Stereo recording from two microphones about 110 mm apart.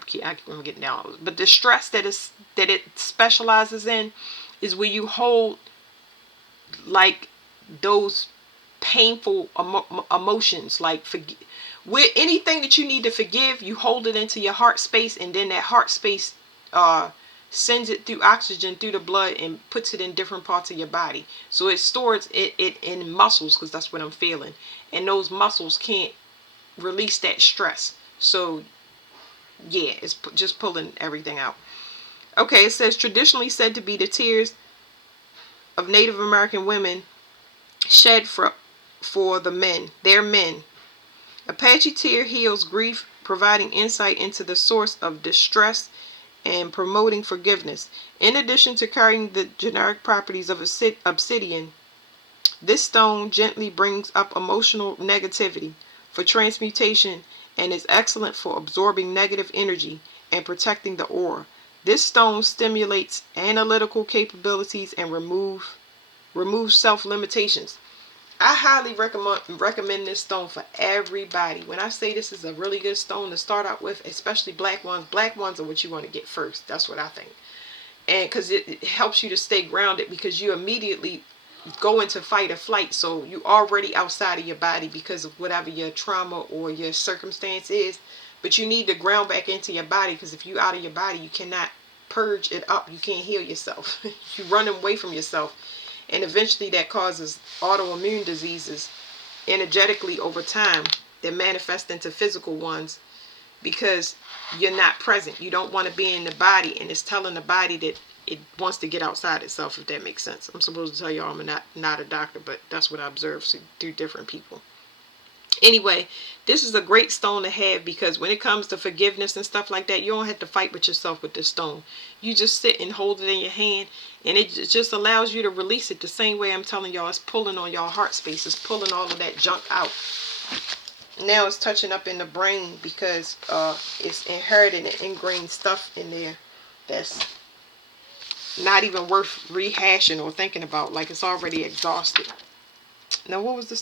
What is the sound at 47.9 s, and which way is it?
Speech, 30° left (ahead or behind).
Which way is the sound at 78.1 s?
20° left (ahead or behind).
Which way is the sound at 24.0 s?
25° left (ahead or behind).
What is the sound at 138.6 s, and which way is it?
Speech, 20° left (ahead or behind).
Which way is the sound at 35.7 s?
30° left (ahead or behind).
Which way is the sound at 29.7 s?
25° left (ahead or behind).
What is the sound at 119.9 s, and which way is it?
Speech, 20° left (ahead or behind).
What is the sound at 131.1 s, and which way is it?
Speech, 30° left (ahead or behind).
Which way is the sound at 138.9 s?
5° left (ahead or behind).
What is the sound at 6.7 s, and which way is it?
Speech, 15° left (ahead or behind).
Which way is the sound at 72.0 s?
20° left (ahead or behind).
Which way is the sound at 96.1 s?
25° left (ahead or behind).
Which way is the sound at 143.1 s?
20° left (ahead or behind).